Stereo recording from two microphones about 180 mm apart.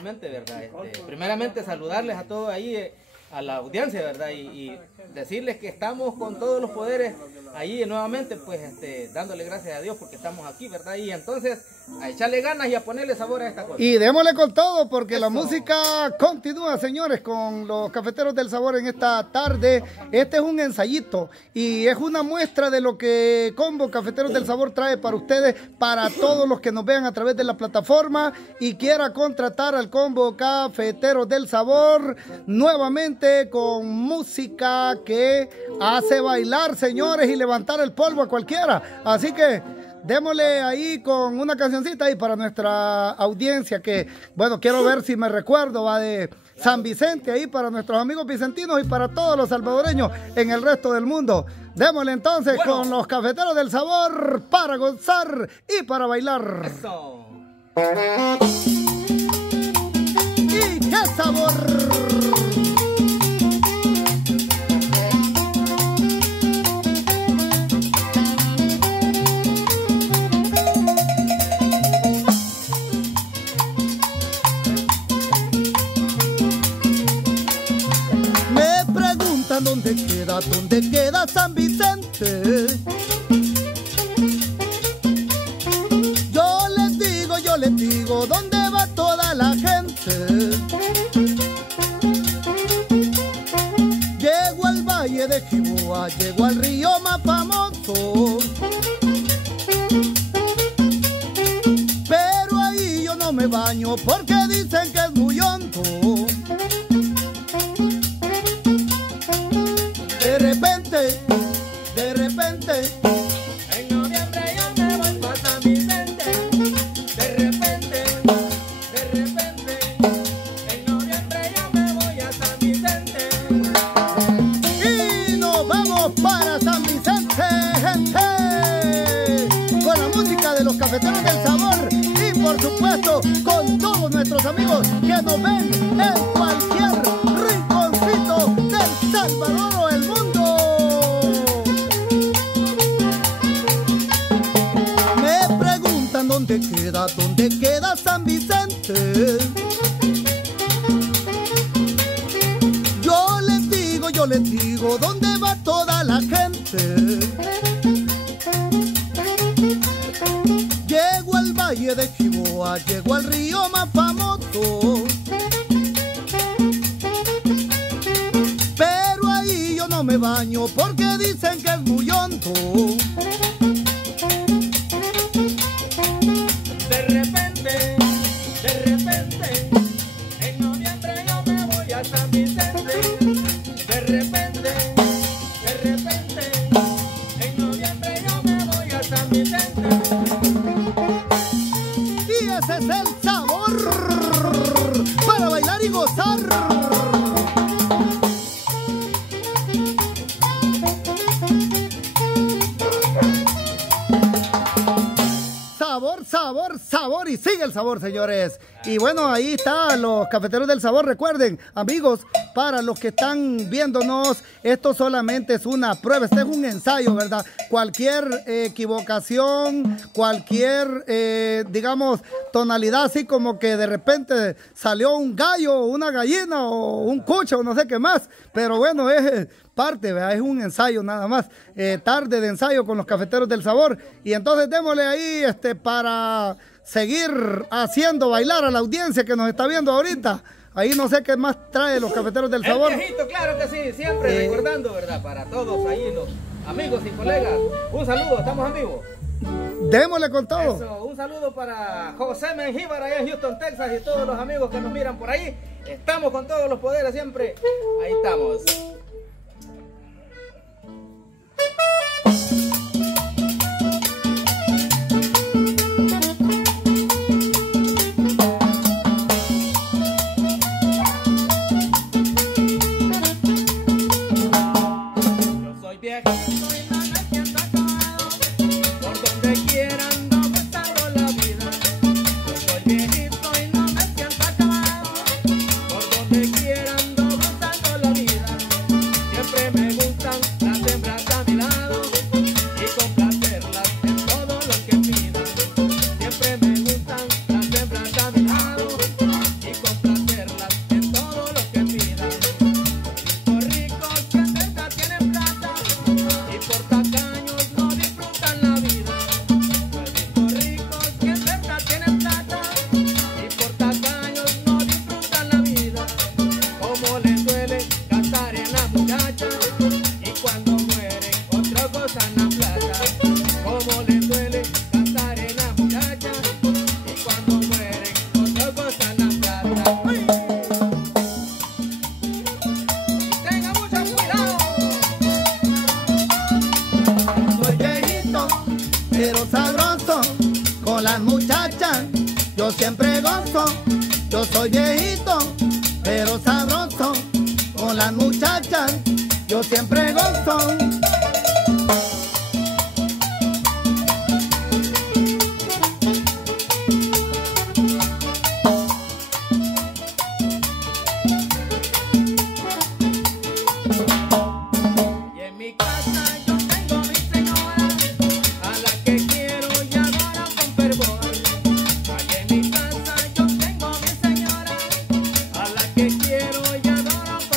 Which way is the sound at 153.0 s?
Centre (ahead or behind).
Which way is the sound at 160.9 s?
Centre (ahead or behind).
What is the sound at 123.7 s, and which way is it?
Music, 25° right (ahead or behind).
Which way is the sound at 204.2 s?
30° right (ahead or behind).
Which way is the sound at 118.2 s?
Centre (ahead or behind).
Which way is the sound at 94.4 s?
Centre (ahead or behind).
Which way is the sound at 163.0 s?
Centre (ahead or behind).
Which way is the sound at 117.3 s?
5° right (ahead or behind).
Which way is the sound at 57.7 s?
20° left (ahead or behind).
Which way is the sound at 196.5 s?
30° right (ahead or behind).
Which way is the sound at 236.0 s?
Centre (ahead or behind).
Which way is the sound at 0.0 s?
5° right (ahead or behind).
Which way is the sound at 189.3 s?
Centre (ahead or behind).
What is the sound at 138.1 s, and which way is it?
Music, 5° right (ahead or behind).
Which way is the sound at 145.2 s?
Centre (ahead or behind).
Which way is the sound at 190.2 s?
5° right (ahead or behind).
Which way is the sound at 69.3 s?
25° left (ahead or behind).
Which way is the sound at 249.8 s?
5° left (ahead or behind).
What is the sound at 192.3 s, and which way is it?
Music, 5° left (ahead or behind).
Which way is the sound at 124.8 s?
Centre (ahead or behind).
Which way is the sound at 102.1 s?
Centre (ahead or behind).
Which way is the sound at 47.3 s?
5° right (ahead or behind).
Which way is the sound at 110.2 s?
Centre (ahead or behind).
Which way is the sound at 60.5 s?
Centre (ahead or behind).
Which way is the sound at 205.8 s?
5° left (ahead or behind).